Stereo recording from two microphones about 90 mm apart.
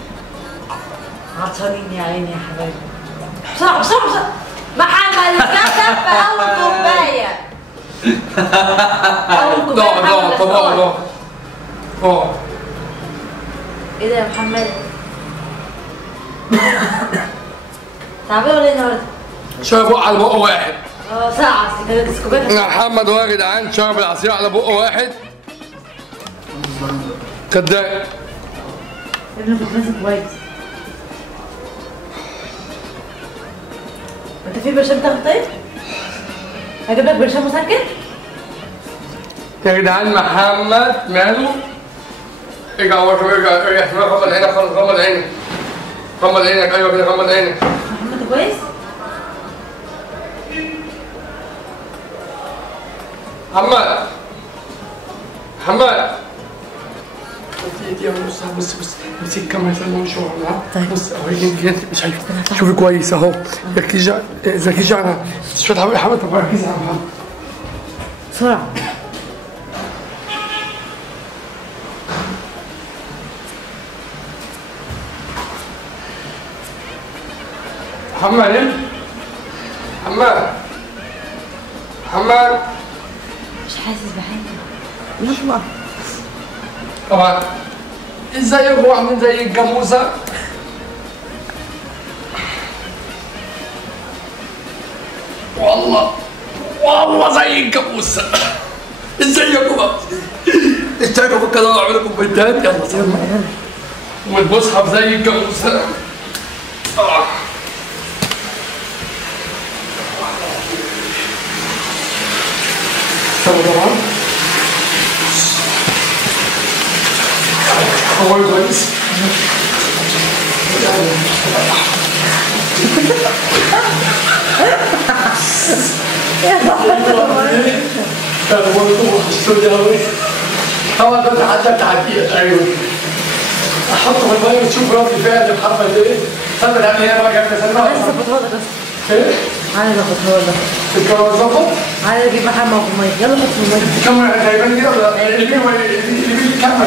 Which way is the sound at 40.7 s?
5° left (ahead or behind).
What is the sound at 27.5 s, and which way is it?
A man's voice, 45° right (ahead or behind).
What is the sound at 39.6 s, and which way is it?
A man's voice, 35° right (ahead or behind).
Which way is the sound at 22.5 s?
50° right (ahead or behind).